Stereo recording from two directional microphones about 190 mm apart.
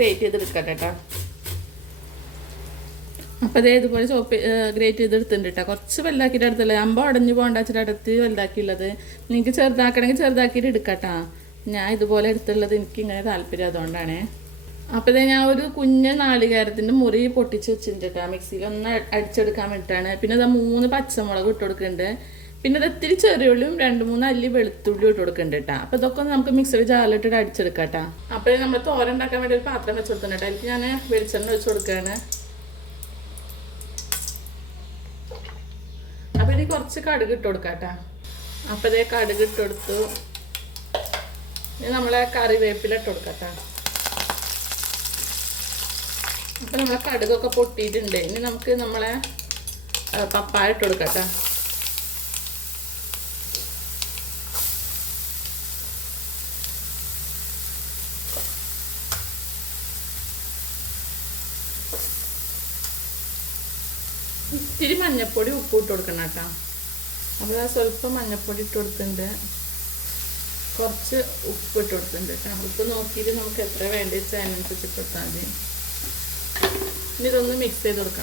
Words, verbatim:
Great ചെയ്തെടുക്കട്ടെ കേട്ടോ. അപ്പോൾ അതേ ഇതുപോലെ ചോപ്പ് ഗ്രേറ്റ് ചെയ്തെടുത്തിട്ടുണ്ട് കേട്ടോ. കുറച്ച് വലുതാക്കിയിട്ട് എടുത്തില്ല, അമ്പ ഉടഞ്ഞു പോകണ്ട വെച്ചിട്ട് അടുത്ത് വലുതാക്കിയുള്ളത്. നിങ്ങൾക്ക് ചെറുതാക്കണമെങ്കിൽ ചെറുതാക്കിയിട്ട് എടുക്കട്ടോ. ഞാൻ ഇതുപോലെ എടുത്തുള്ളത് എനിക്ക് ഇങ്ങനെ താല്പര്യം, അതുകൊണ്ടാണ്. അപ്പോൾ ഇതേ ഞാൻ ഒരു കുഞ്ഞ് നാളികേരത്തിൻ്റെ മുറി പൊട്ടിച്ച് വെച്ചിട്ടുണ്ട് കേട്ടോ, മിക്സിയിൽ ഒന്ന് അടിച്ചെടുക്കാൻ വേണ്ടിയിട്ടാണ്. പിന്നെ അത് മൂന്ന് പച്ചമുളക് ഇട്ട് കൊടുക്കുന്നുണ്ട്. പിന്നെ അത് ഇത്തിരി ചെറിയുള്ളിയും രണ്ട് മൂന്ന് അല്ലി വെളുത്തുള്ളി ഇട്ട് കൊടുക്കുന്നുണ്ട് കേട്ടോ. അപ്പോൾ ഇതൊക്കെ ഒന്ന് നമുക്ക് മിക്സിയിൽ ജാറിലിട്ടിട്ട് അടിച്ചെടുക്കാം കേട്ടോ. അപ്പോൾ നമ്മൾ തോരൻ ഉണ്ടാക്കാൻ വേണ്ടി ഒരു പാത്രം വെച്ച് കൊടുത്തിട്ടുണ്ട് കേട്ടോ. അതിലേക്ക് ഞാൻ വെളിച്ചെണ്ണ വെച്ച് കൊടുക്കുകയാണ്. അപ്പോൾ ഇനി കുറച്ച് കടുക് ഇട്ട് കൊടുക്കാം കേട്ടോ. അപ്പോൾ ഇതേ കടുക് ഇട്ട് കൊടുത്തു. ഇനി നമ്മളെ കറിവേപ്പില ഇട്ട് കൊടുക്കാം കേട്ടോ. അപ്പോൾ നമ്മളെ കടുകൊക്കെ പൊട്ടിയിട്ടുണ്ട്. ഇനി നമുക്ക് നമ്മളെ പപ്പായ ഇട്ട് കൊടുക്കാം കേട്ടോ. ഇത്തിരി മഞ്ഞപ്പൊടി ഉപ്പ് ഇട്ട് കൊടുക്കണം കേട്ടോ. അപ്പോൾ സ്വല്പം മഞ്ഞപ്പൊടി ഇട്ട് കൊടുത്തിട്ടുണ്ട്, കുറച്ച് ഉപ്പ് ഇട്ട് കൊടുത്തിട്ടുണ്ട് കേട്ടോ. ഉപ്പ് നോക്കിയിട്ട് നമുക്ക് എത്ര വേണ്ടി വെച്ചാൽ അതിനനുസരിച്ച് ഇട്ട് കൊടുത്താൽ മതി. ഇനി ഇതൊന്ന് മിക്സ് ചെയ്ത് കൊടുക്കണം.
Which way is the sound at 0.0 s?
45° right (ahead or behind).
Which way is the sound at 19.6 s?
55° right (ahead or behind).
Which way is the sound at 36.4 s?
50° right (ahead or behind).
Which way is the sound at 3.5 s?
50° right (ahead or behind).